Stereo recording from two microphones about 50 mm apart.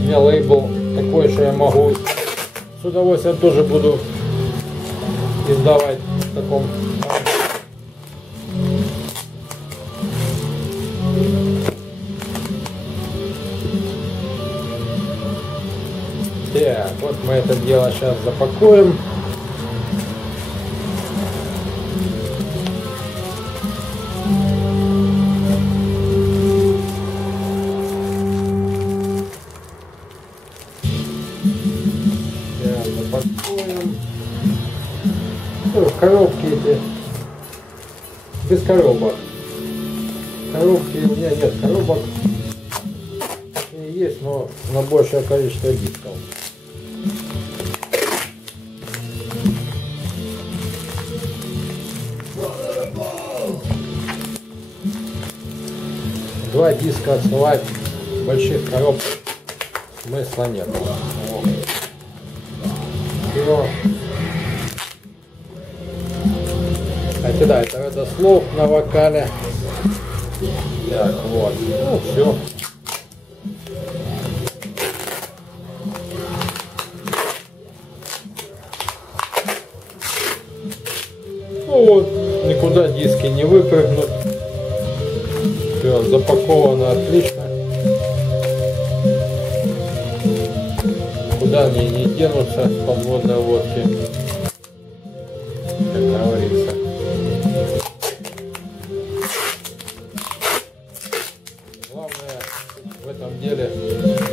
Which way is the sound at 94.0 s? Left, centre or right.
Centre.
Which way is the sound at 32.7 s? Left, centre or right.
Centre.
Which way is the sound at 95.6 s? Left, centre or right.
Centre.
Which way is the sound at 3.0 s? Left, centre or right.
Centre.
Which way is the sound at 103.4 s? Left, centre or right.
Centre.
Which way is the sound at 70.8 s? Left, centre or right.
Centre.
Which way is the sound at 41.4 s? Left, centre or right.
Centre.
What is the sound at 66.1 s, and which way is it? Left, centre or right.
Music, centre.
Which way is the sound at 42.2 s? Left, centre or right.
Centre.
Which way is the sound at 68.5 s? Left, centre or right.
Centre.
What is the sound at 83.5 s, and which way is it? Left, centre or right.
Speech, centre.